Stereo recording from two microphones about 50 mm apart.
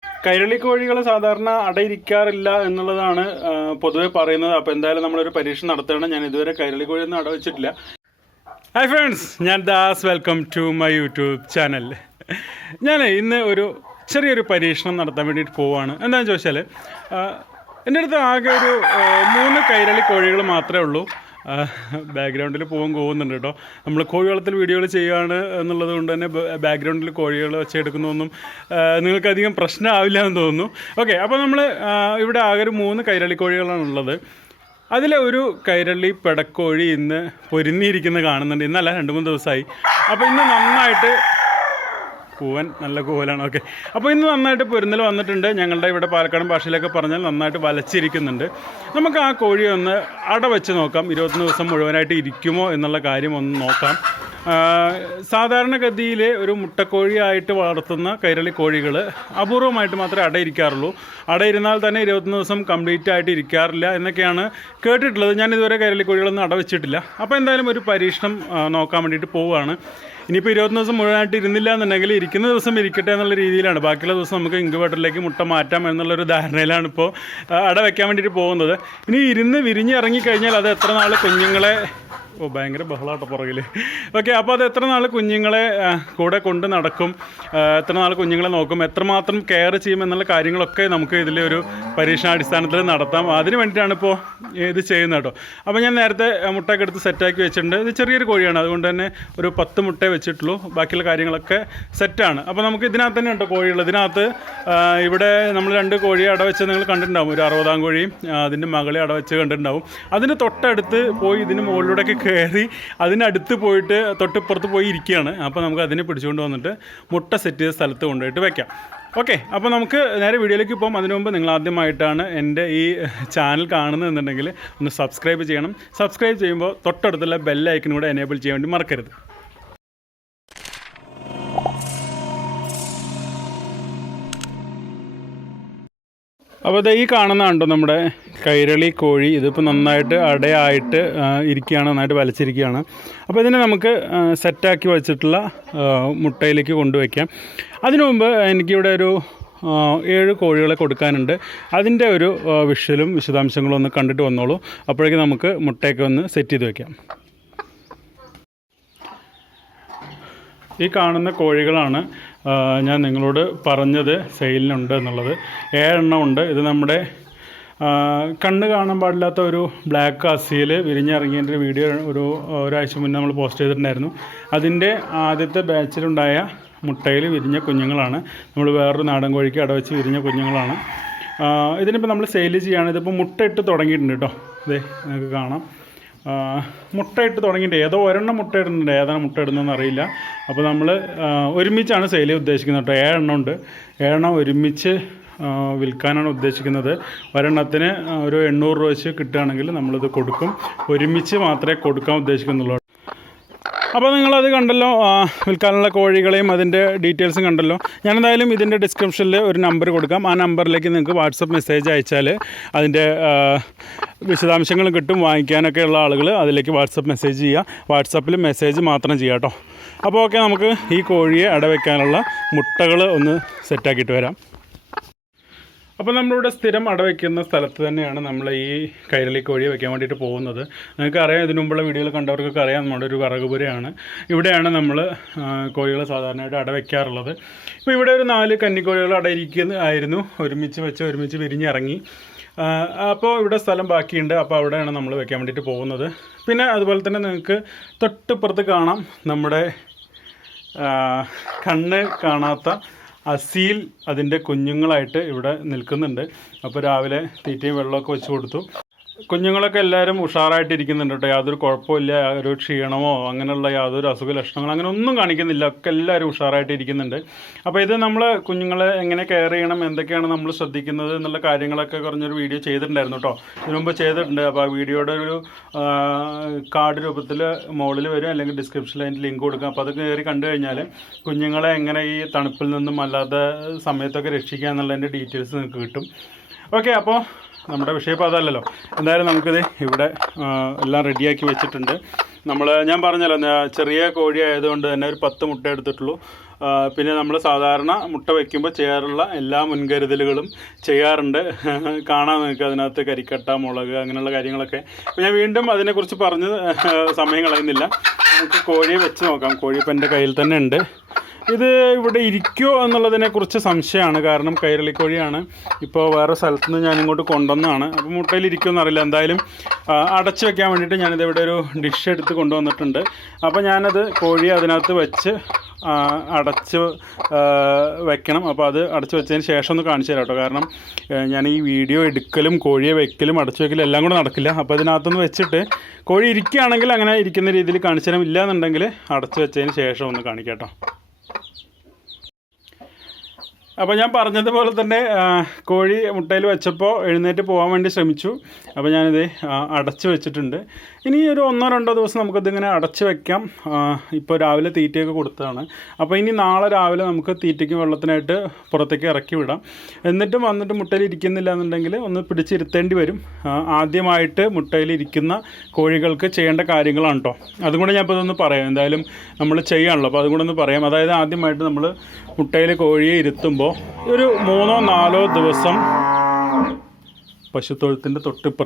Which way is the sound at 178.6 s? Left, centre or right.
Centre.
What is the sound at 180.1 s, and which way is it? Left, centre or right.
Speech, right.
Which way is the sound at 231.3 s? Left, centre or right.
Right.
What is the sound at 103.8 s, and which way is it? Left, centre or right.
Speech, centre.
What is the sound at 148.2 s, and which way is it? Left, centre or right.
Speech, right.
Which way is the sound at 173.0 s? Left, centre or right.
Right.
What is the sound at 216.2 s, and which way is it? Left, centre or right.
Speech, centre.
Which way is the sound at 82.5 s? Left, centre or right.
Right.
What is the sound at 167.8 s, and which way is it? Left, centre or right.
Speech, right.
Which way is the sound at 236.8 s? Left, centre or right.
Centre.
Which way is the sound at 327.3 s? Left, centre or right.
Right.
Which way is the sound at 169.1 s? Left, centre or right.
Right.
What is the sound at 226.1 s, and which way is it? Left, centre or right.
Speech, right.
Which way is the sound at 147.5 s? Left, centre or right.
Centre.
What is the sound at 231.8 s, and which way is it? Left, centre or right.
A man's voice, right.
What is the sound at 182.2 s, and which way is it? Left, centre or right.
Speech, right.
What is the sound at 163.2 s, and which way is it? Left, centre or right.
Speech, centre.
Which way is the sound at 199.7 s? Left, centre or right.
Right.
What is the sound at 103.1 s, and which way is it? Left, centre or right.
Speech, right.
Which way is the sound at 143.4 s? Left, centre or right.
Right.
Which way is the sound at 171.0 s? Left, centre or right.
Right.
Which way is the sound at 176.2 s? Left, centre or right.
Right.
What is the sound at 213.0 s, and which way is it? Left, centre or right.
Speech, centre.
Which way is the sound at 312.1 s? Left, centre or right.
Right.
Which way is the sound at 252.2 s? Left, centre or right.
Centre.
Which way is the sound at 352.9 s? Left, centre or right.
Right.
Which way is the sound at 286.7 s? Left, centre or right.
Centre.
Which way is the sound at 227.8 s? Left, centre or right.
Right.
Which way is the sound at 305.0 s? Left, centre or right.
Right.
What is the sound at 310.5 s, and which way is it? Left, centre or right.
Speech, right.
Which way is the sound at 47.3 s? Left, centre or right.
Centre.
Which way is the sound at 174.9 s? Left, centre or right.
Right.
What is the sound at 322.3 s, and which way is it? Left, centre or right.
Speech, right.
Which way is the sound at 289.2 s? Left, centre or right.
Right.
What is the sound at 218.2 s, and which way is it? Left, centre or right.
Speech, centre.